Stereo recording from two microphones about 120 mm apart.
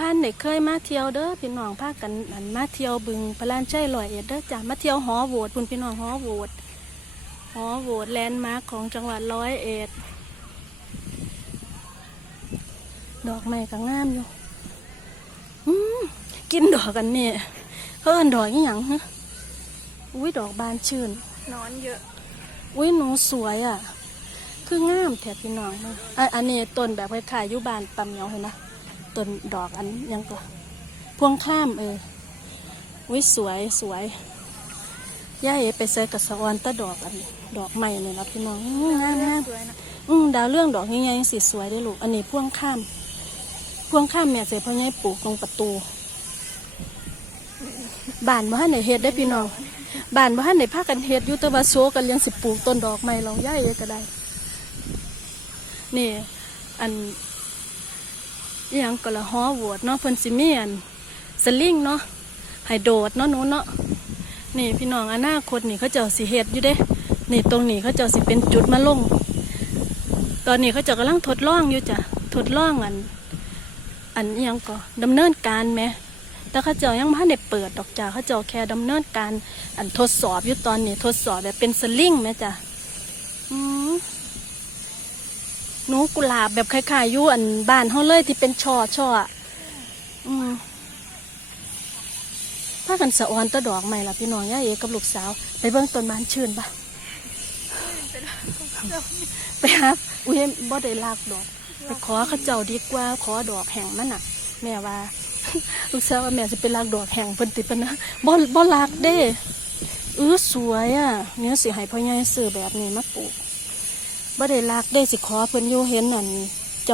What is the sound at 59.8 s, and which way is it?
Speech, 15° left (ahead or behind).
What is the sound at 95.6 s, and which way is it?
Speech, 25° left (ahead or behind).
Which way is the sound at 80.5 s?
25° left (ahead or behind).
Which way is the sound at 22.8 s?
35° left (ahead or behind).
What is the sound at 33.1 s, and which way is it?
Speech, 55° left (ahead or behind).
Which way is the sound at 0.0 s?
15° left (ahead or behind).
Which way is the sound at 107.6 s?
5° left (ahead or behind).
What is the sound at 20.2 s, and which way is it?
Speech, 20° left (ahead or behind).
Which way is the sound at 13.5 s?
25° left (ahead or behind).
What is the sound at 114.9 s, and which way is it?
Speech, 40° left (ahead or behind).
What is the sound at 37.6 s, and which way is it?
Speech, 45° left (ahead or behind).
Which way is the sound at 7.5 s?
10° right (ahead or behind).